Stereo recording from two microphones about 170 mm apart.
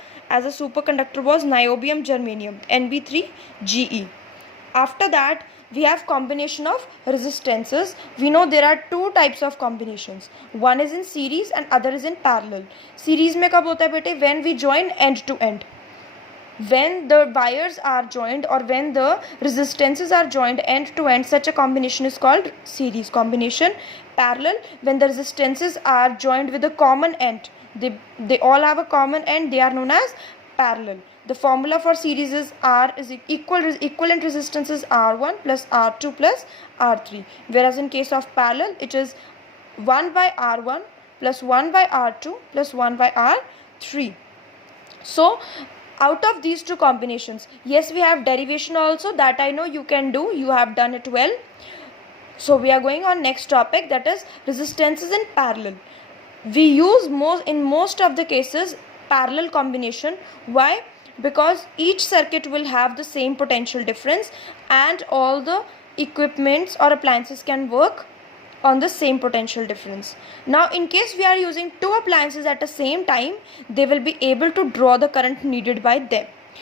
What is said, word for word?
as a superconductor was niobium germanium, N B three G E. After that, we have combination of resistances. We know there are two types of combinations. One is in series and other is in parallel. Series में कब होता है बेटे? When we join end to end. When the wires are joined or when the resistances are joined end to end, such a combination is called series combination. Parallel, when the resistances are joined with a common end, they, they all have a common end, they are known as parallel. The formula for series is R is equal, equivalent resistance is R one plus R two plus R three. Whereas in case of parallel, it is one by R one plus one by R two plus one by R three. So, out of these two combinations, yes, we have derivation also, that I know you can do. You have done it well. So, we are going on next topic, that is resistances in parallel. We use most in most of the cases parallel combination. Why? Because each circuit will have the same potential difference and all the equipments or appliances can work on the same potential difference. Now, in case we are using two appliances at the same time, they will be able to draw the current needed by them.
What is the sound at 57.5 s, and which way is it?
A woman's voice, 25° left (ahead or behind).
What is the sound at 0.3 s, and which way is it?
A woman's voice, 35° left (ahead or behind).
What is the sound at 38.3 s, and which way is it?
A woman's voice, 30° left (ahead or behind).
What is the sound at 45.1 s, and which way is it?
A woman's voice, 30° left (ahead or behind).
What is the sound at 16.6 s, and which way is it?
A woman's voice, 30° left (ahead or behind).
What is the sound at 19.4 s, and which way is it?
A woman's voice, 25° left (ahead or behind).